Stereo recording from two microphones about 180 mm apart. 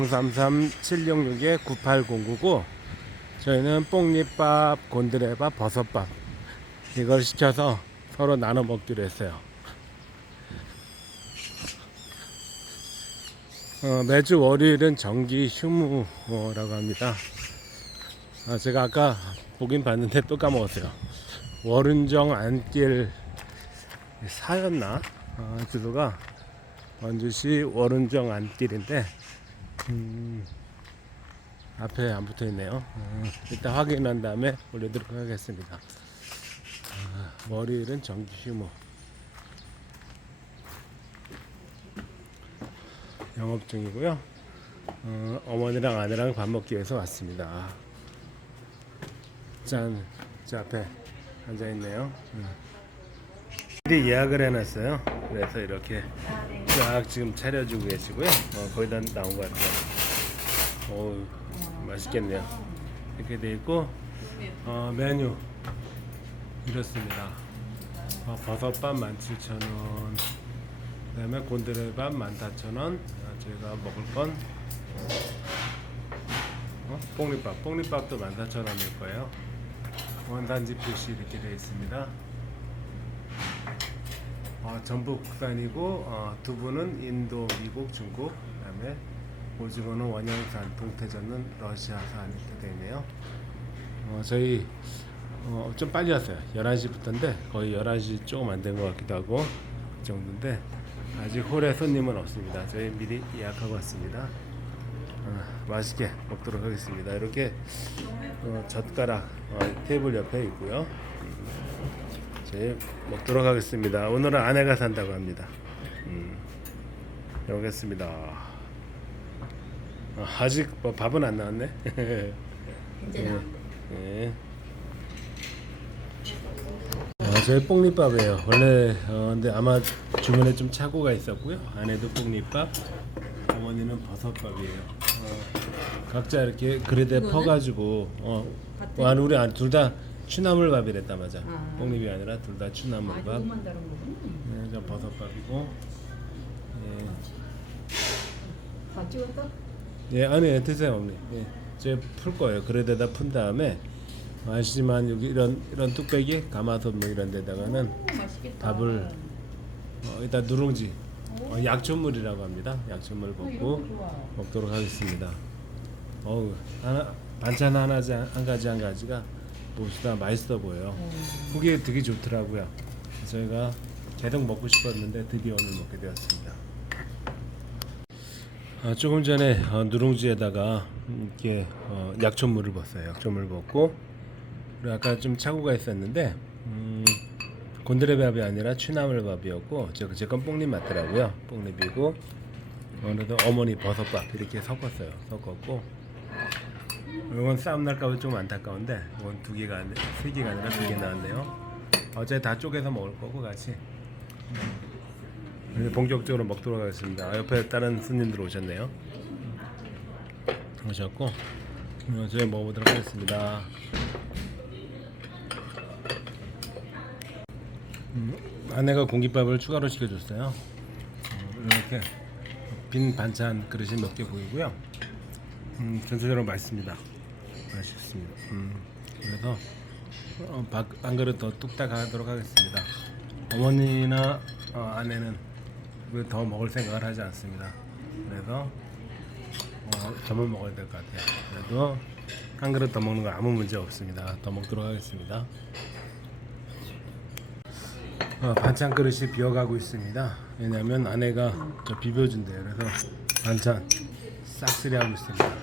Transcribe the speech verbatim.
공삼삼 칠육육 구팔공구고 저희는 뽕잎밥, 곤드레밥, 버섯밥 이걸 시켜서 서로 나눠 먹기로 했어요. 어, 매주 월요일은 정기 휴무라고 합니다. 아, 제가 아까 보긴 봤는데 또 까먹었어요. 월운정 안길 사였나? 아, 주소가 원주시 월운정 안길인데 음, 앞에 안 붙어 있네요. 음, 일단 확인한 다음에 올려드리도록 하겠습니다. 아, 월요일은 정기 휴무. 영업 중이고요. 어, 어머니랑 아내랑 밥 먹기 위해서 왔습니다. 짠, 저 앞에 앉아 있네요. 음. 미리 예약을 해놨어요. 그래서 이렇게 쫙 지금 차려주고 계시고요. 어, 거의 다 나온 것 같아요. 오, 맛있겠네요. 이렇게 돼 있고 어, 메뉴 이렇습니다. 어, 버섯밥 만 칠천 원, 그 다음에 곤드레밥 만 사천 원, 저희가 먹을 건 어? 뽕잎밥, 뽕잎밥도 만 사천 원일 거예요. 원산지 표시 이렇게 되어 있습니다. 어, 전부 국산이고 어, 두부는 인도, 미국, 중국, 그 다음에 오징어는 원양산, 동태전은 러시아산 이렇게 되어 있네요. 어, 저희 어, 좀 빨리 왔어요. 열한 시부터인데 거의 열한 시 조금 안 된 것 같기도 하고 그 정도인데 아직 홀에 손님은 없습니다. 저희 미리 예약하고 왔습니다. 어, 맛있게 먹도록 하겠습니다. 이렇게 어, 젓가락 어, 테이블 옆에 있고요. 저희 먹도록 하겠습니다. 오늘은 아내가 산다고 합니다. 음, 여기겠습니다. 어, 아직 뭐 밥은 안 나왔네. 네, 네. 어, 저희 뽕잎밥이에요. 원래 어, 근데 아마 주문에 좀 착오가 있었고요. 아내도 뽕잎밥, 어머니는 버섯밥이에요. 어, 각자 이렇게 그릇에 퍼가지고 어, 어 아니 우리 둘 다 추나물밥이랬다 맞아. 아. 뽕잎이 아니라 둘 다 추나물밥. 아, 네, 저 버섯밥이고. 예. 다 찍었어? 예, 아니 드세요 어머니. 예, 이제 풀 거예요. 그릇에다 푼 다음에 아시지만 여기 이런 이런 뚝배기, 가마솥 뭐 이런 데다가는 오, 밥을 어, 일단 누룽지, 어, 약초물이라고 합니다. 약초물 볶고 먹도록 하겠습니다. 어우, 하나 반찬 하나 한 가지 한 가지가 모두 맛있어 보여요. 음. 후기에 되게 좋더라고요. 저희가 계속 먹고 싶었는데 드디어 오늘 먹게 되었습니다. 아, 조금 전에 어, 누룽지에다가 이렇게 어, 약초물을 붓어요. 약초물 붓고 그리고 아까 좀 착오가 있었는데 음, 곤드레밥이 아니라 취나물밥이었고 제 건 뽕잎 맞더라고요. 뽕잎이고 오늘도 어머니 버섯밥 이렇게 섞었어요. 섞었고 이건 싸움 날까봐 좀 안타까운데 이건 두 개가 아니라 세 개가 아니라 두 개 나왔네요. 어차피 다 쪼개서 먹을 거고 같이 이제 본격적으로 먹도록 하겠습니다. 아, 옆에 다른 손님들 오셨네요. 오셨고 저희 먹어보도록 하겠습니다. 음, 아내가 공깃밥을 추가로 시켜줬어요. 어, 이렇게 빈 반찬 그릇이 몇 개 보이고요. 음, 전체적으로 맛있습니다. 맛있습니다. 음, 그래서 어, 밥 한 그릇 더 뚝딱 하도록 하겠습니다. 어머니나 어, 아내는 더 먹을 생각을 하지 않습니다. 그래서 어, 더물 먹어야 될 것 같아요. 그래도 한 그릇 더 먹는 거 아무 문제 없습니다. 더 먹도록 하겠습니다. 어, 반찬 그릇이 비어가고 있습니다. 왜냐하면 아내가 저 비벼준대요. 그래서 반찬 싹쓸이 하고 있습니다.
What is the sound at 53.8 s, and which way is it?
Speech, 15° right (ahead or behind).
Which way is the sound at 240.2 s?
20° right (ahead or behind).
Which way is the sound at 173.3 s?
40° right (ahead or behind).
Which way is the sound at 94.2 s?
25° right (ahead or behind).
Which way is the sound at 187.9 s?
30° right (ahead or behind).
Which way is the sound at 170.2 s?
35° right (ahead or behind).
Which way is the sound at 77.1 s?
10° right (ahead or behind).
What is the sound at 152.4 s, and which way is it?
Speech, 40° right (ahead or behind).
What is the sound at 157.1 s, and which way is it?
Speech, 20° right (ahead or behind).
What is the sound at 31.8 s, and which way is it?
Speech, 25° right (ahead or behind).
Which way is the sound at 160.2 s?
35° right (ahead or behind).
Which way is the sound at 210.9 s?
30° right (ahead or behind).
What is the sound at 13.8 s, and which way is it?
Speech, 15° right (ahead or behind).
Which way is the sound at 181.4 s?
45° right (ahead or behind).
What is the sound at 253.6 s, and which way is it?
Speech, 20° right (ahead or behind).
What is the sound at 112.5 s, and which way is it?
Speech, 20° right (ahead or behind).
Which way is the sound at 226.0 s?
10° right (ahead or behind).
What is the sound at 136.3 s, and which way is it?
Speech, 30° right (ahead or behind).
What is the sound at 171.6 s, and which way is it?
Speech, 55° right (ahead or behind).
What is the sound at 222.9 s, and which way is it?
A man's voice, 20° right (ahead or behind).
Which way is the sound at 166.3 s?
40° right (ahead or behind).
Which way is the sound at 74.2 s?
5° right (ahead or behind).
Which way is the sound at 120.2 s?
25° right (ahead or behind).